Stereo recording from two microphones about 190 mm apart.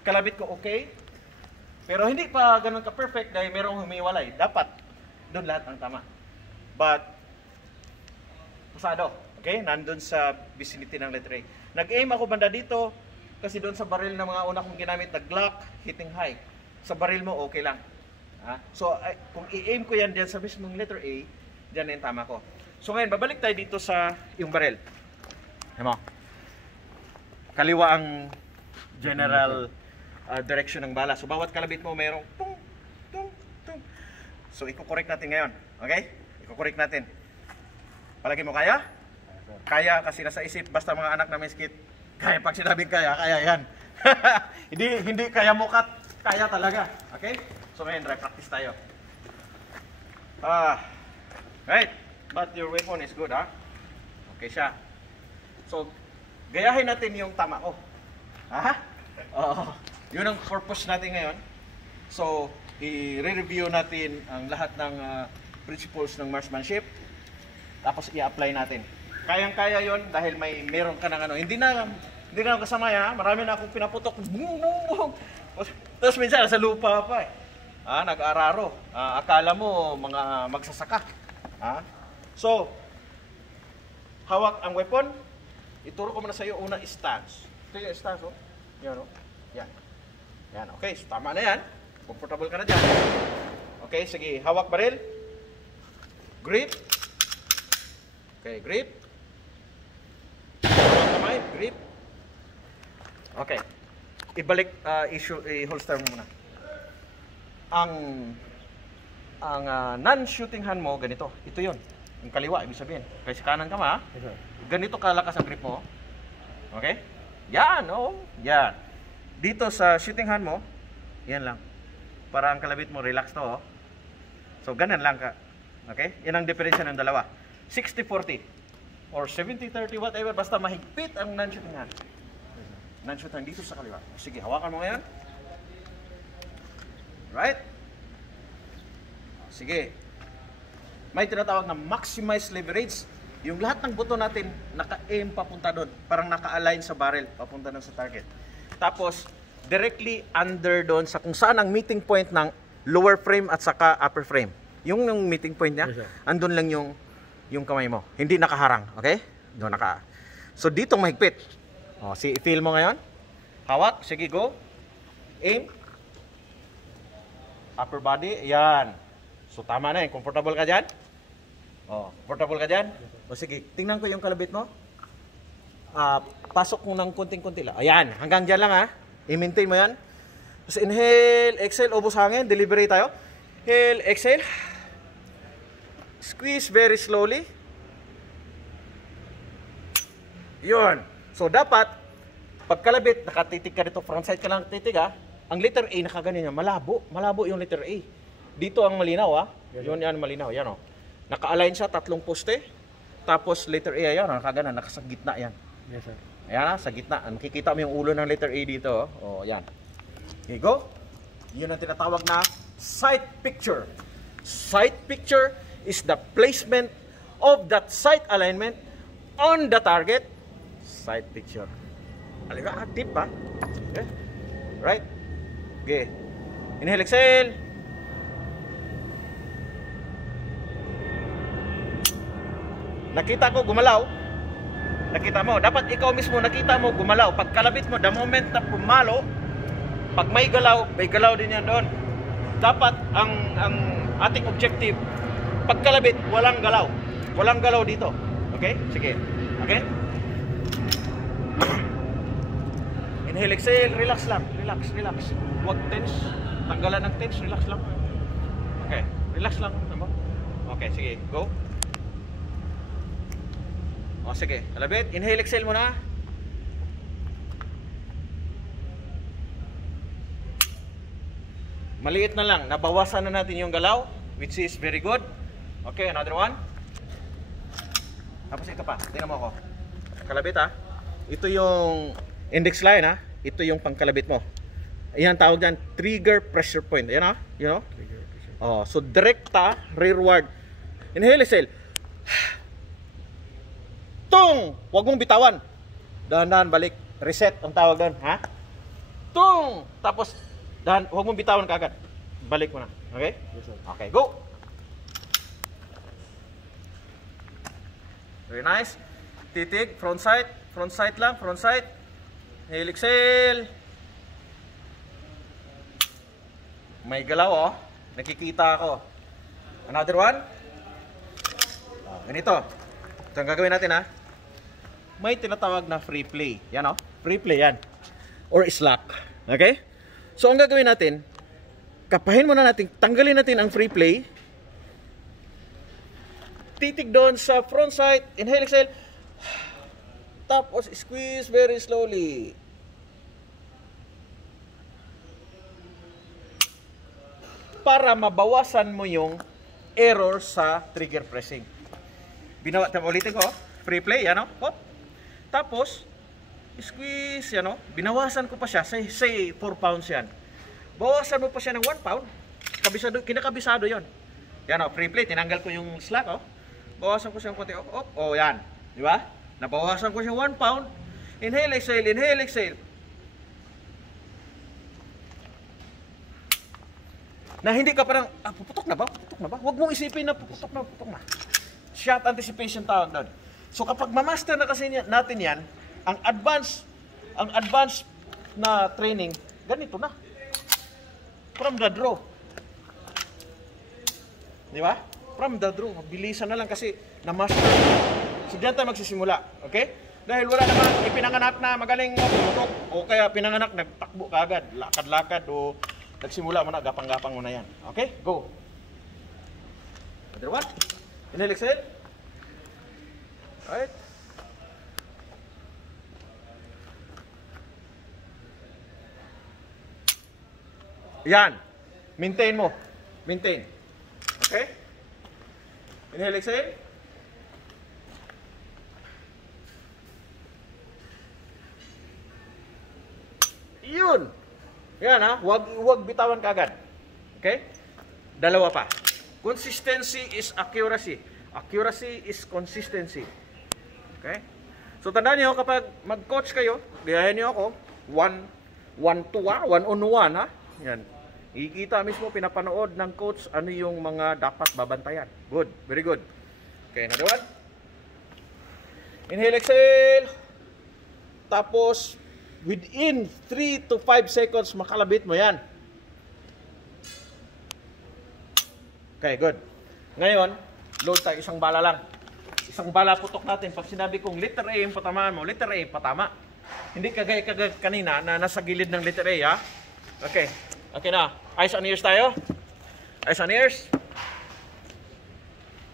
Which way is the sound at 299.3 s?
5° right (ahead or behind).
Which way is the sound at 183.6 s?
50° left (ahead or behind).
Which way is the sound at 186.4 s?
45° left (ahead or behind).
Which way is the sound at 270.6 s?
10° right (ahead or behind).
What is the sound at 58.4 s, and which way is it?
Speech, 5° right (ahead or behind).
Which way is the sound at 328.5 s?
70° right (ahead or behind).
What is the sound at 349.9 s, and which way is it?
A man's voice, 10° left (ahead or behind).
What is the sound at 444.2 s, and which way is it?
A man's voice, centre (ahead or behind).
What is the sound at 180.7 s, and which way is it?
Speech, 10° left (ahead or behind).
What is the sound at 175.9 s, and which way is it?
Speech, 15° left (ahead or behind).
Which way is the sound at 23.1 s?
5° left (ahead or behind).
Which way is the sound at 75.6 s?
Centre (ahead or behind).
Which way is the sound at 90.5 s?
10° left (ahead or behind).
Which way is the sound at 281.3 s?
15° right (ahead or behind).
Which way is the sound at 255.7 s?
5° left (ahead or behind).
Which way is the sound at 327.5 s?
50° right (ahead or behind).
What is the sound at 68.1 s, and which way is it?
Speech, 25° right (ahead or behind).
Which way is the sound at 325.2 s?
Centre (ahead or behind).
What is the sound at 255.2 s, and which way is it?
Speech, 20° left (ahead or behind).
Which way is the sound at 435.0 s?
25° right (ahead or behind).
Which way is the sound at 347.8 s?
25° right (ahead or behind).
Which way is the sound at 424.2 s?
15° left (ahead or behind).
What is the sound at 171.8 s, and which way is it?
Speech, 5° left (ahead or behind).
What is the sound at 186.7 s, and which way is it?
A man's voice, 20° left (ahead or behind).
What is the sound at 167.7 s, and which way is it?
Speech, 10° left (ahead or behind).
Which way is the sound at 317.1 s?
20° left (ahead or behind).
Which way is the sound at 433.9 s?
30° right (ahead or behind).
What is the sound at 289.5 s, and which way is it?
Speech, 65° right (ahead or behind).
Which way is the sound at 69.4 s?
5° right (ahead or behind).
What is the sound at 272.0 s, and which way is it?
A man's voice, 45° left (ahead or behind).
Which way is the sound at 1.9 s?
25° right (ahead or behind).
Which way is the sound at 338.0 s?
20° right (ahead or behind).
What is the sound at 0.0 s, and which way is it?
A man's voice, 10° right (ahead or behind).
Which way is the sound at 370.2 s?
5° left (ahead or behind).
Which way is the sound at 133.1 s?
10° left (ahead or behind).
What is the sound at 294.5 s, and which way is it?
A man's voice, 35° right (ahead or behind).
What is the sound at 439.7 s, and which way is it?
A man's voice, centre (ahead or behind).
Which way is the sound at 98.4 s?
Centre (ahead or behind).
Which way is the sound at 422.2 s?
Centre (ahead or behind).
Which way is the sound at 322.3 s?
10° left (ahead or behind).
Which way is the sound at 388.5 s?
10° right (ahead or behind).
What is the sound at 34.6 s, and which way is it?
A man's voice, centre (ahead or behind).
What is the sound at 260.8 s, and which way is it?
Speech, 5° left (ahead or behind).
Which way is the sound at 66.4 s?
20° right (ahead or behind).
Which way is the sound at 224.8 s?
15° left (ahead or behind).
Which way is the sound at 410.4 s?
20° left (ahead or behind).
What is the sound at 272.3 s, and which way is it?
A man's voice, 30° left (ahead or behind).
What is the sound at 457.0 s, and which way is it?
A man's voice, 10° right (ahead or behind).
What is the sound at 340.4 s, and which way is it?
A man's voice, 25° right (ahead or behind).